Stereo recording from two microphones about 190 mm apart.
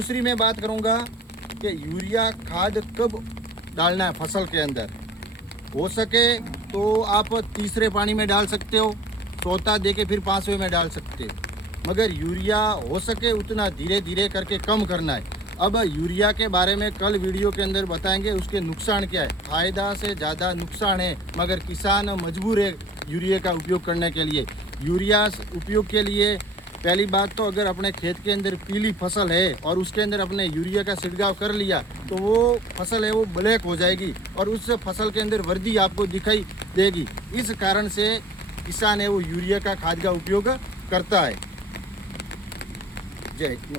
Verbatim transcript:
दूसरी मैं बात करूंगा कि यूरिया खाद कब डालना है फसल के अंदर। हो सके तो आप तीसरे पानी में डाल सकते हो, चौथा दे के फिर पाँचवें में डाल सकते हो, मगर यूरिया हो सके उतना धीरे धीरे करके कम करना है। अब यूरिया के बारे में कल वीडियो के अंदर बताएंगे उसके नुकसान क्या है। फ़ायदा से ज़्यादा नुकसान है, मगर किसान मजबूर है यूरिया का उपयोग करने के लिए। यूरिया उपयोग के लिए पहली बात तो अगर अपने खेत के अंदर पीली फसल है और उसके अंदर अपने यूरिया का छिड़काव कर लिया तो वो फसल है वो ब्लैक हो जाएगी और उस फसल के अंदर वर्दी आपको दिखाई देगी। इस कारण से किसान है वो यूरिया का खाद का उपयोग करता है। जय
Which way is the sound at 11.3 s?
65° left (ahead or behind).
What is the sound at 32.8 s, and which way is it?
Speech, 65° left (ahead or behind).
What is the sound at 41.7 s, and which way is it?
Vehicle, 60° left (ahead or behind).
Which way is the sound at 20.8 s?
20° left (ahead or behind).